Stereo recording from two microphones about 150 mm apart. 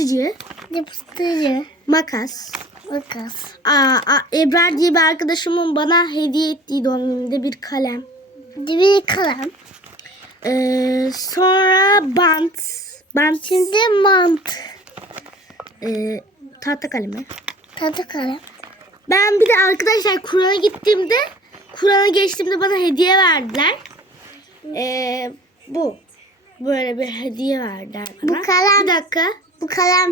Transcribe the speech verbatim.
Yapıştırıcı. Makas. Makas. Aa, aa, Ebrar diye bir arkadaşımın bana hediye ettiği doğum gününde bir kalem. Bir kalem. Ee, sonra bant. Bant. Şimdi bant. Ee, tahta kalemi. Tahta kalem. Ben bir de arkadaşlar Kur'an'a gittiğimde, Kur'an'a geçtiğimde bana hediye verdiler. Ee, bu. Böyle bir hediye verdiler bana. Bu kalem. Bir dakika. Bu kalem.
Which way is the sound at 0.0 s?
25° left (ahead or behind).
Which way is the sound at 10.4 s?
25° left (ahead or behind).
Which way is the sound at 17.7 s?
30° left (ahead or behind).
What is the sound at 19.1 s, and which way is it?
Speech, 20° left (ahead or behind).